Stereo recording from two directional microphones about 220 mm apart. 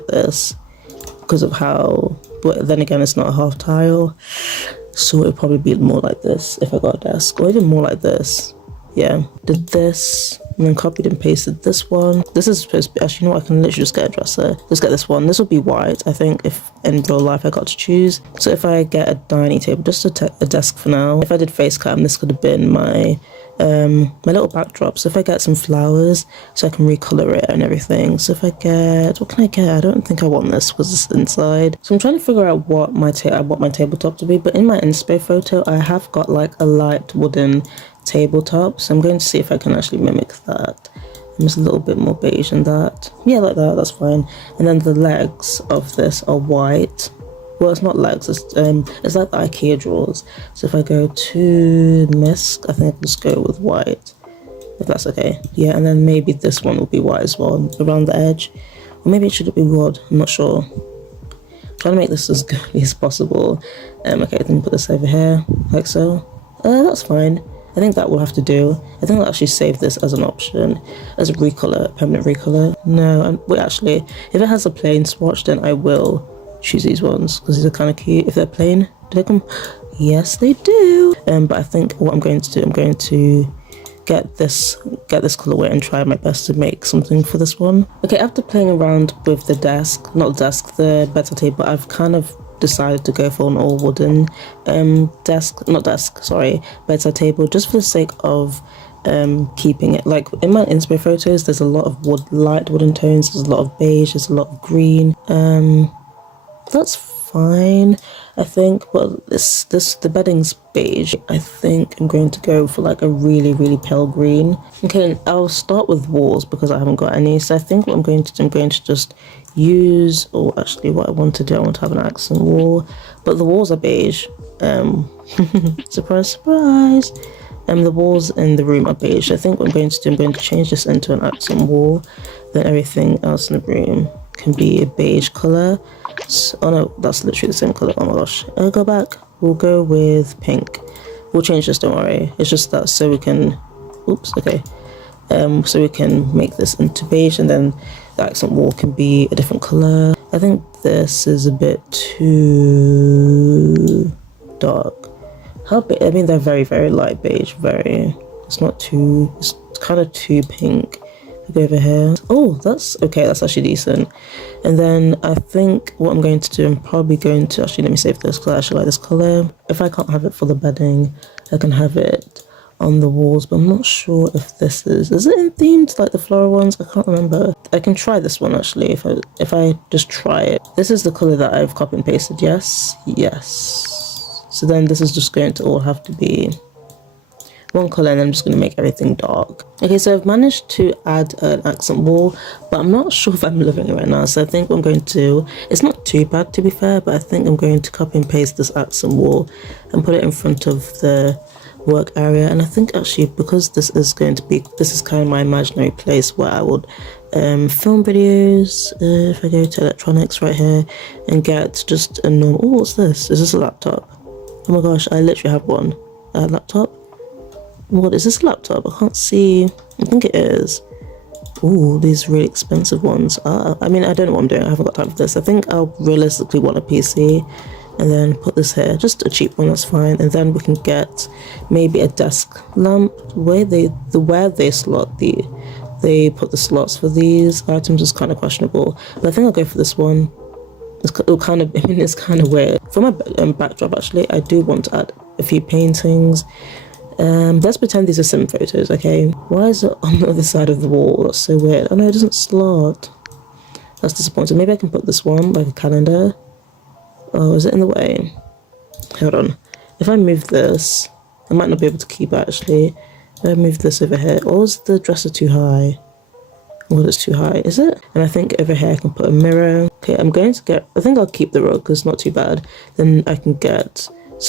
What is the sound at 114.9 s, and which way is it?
Speech, 45° right (ahead or behind).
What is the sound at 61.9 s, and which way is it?
Speech, 50° right (ahead or behind).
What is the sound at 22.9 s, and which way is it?
Speech, 45° right (ahead or behind).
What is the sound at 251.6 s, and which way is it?
Speech, 45° right (ahead or behind).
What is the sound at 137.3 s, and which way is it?
Speech, 55° right (ahead or behind).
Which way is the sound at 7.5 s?
45° right (ahead or behind).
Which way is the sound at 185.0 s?
50° right (ahead or behind).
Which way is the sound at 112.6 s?
50° right (ahead or behind).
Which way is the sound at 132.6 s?
50° right (ahead or behind).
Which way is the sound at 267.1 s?
50° right (ahead or behind).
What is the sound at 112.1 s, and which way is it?
Speech, 25° right (ahead or behind).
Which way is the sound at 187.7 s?
45° right (ahead or behind).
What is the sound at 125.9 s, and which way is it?
Speech, 50° right (ahead or behind).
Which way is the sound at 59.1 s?
45° right (ahead or behind).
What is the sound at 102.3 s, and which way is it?
Speech, 25° right (ahead or behind).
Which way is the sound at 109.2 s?
45° right (ahead or behind).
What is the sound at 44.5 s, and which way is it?
Speech, 45° right (ahead or behind).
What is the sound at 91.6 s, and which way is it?
Speech, 50° right (ahead or behind).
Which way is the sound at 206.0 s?
45° right (ahead or behind).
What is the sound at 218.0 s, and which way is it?
Speech, 50° right (ahead or behind).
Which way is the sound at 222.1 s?
50° right (ahead or behind).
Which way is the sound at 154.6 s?
45° right (ahead or behind).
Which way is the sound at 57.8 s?
35° right (ahead or behind).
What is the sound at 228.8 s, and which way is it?
Speech, 45° right (ahead or behind).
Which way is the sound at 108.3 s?
25° right (ahead or behind).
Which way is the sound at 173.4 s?
50° right (ahead or behind).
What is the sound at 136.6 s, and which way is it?
Speech, 50° right (ahead or behind).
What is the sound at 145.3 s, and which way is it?
Speech, 50° right (ahead or behind).